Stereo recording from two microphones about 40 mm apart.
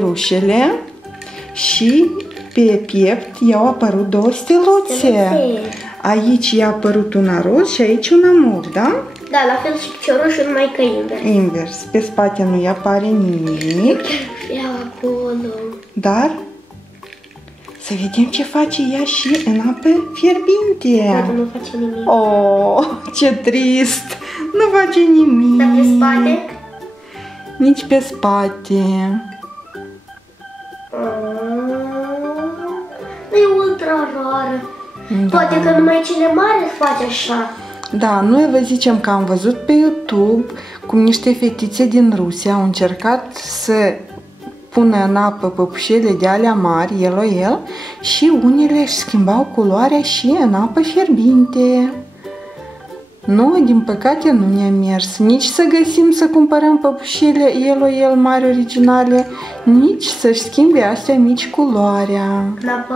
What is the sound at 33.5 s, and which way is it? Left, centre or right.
Music, centre.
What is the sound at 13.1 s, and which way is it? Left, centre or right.
A child's voice, centre.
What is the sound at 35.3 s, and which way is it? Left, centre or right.
Speech, centre.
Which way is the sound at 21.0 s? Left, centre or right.
Left.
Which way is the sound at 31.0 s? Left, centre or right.
Centre.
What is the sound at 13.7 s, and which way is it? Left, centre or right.
A child's voice, centre.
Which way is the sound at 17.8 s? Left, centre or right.
Centre.